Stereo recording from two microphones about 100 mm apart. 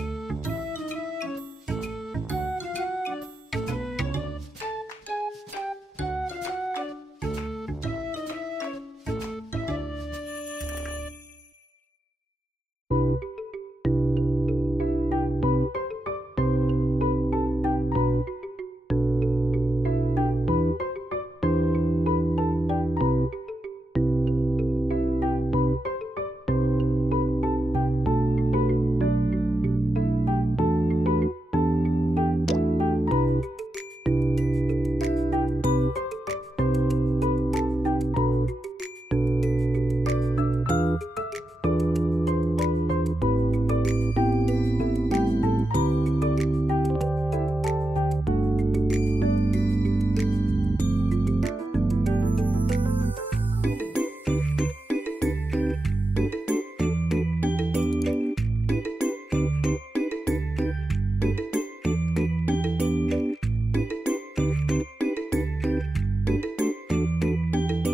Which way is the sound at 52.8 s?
15° right (ahead or behind).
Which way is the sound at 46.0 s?
Centre (ahead or behind).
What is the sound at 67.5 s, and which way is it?
Music, 15° right (ahead or behind).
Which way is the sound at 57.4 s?
15° right (ahead or behind).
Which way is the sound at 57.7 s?
Centre (ahead or behind).